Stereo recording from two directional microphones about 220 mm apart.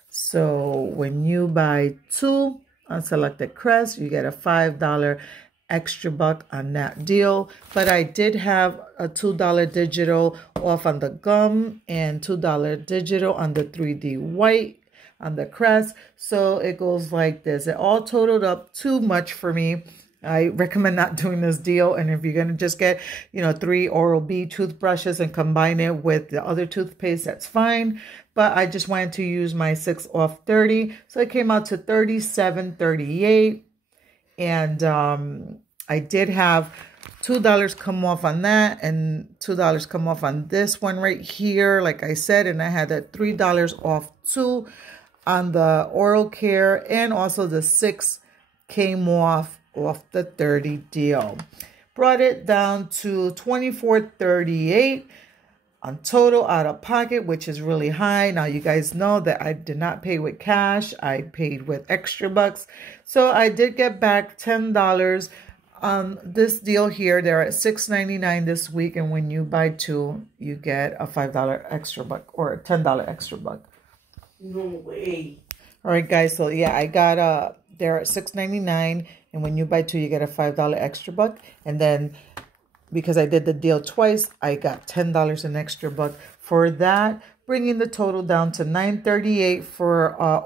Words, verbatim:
So when you buy two Unselected Crest, you get a five dollar extra buck on that deal. But I did have a two dollar digital off on the gum and two dollar digital on the three D white on the crest. So it goes like this. It all totaled up too much for me. I recommend not doing this deal. And if you're going to just get, you know, three Oral-B toothbrushes and combine it with the other toothpaste, that's fine. But I just wanted to use my six off thirty. So it came out to thirty-seven thirty-eight. And um, I did have two dollars come off on that and two dollars come off on this one right here, like I said. And I had that three dollars off too on the oral care. And also the six came off off the thirty deal. Brought it down to twenty-four thirty-eight on total out of pocket, which is really high. Now you guys know that I did not pay with cash. I paid with extra bucks. So I did get back ten dollars on this deal here. They're at six ninety-nine this week. And when you buy two, you get a five dollar extra buck or a ten dollar extra buck. No way. All right, guys. So yeah, I got a, they're at six ninety-nine. And when you buy two, you get a five dollar extra buck. And then because I did the deal twice, I got ten dollars an extra buck for that, bringing the total down to nine thirty-eight for uh,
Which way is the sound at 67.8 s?
5° left (ahead or behind).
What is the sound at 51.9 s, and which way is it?
Speech, centre (ahead or behind).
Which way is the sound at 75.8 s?
10° left (ahead or behind).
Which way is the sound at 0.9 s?
5° left (ahead or behind).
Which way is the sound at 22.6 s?
Centre (ahead or behind).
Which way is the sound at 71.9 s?
30° right (ahead or behind).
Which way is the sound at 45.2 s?
10° right (ahead or behind).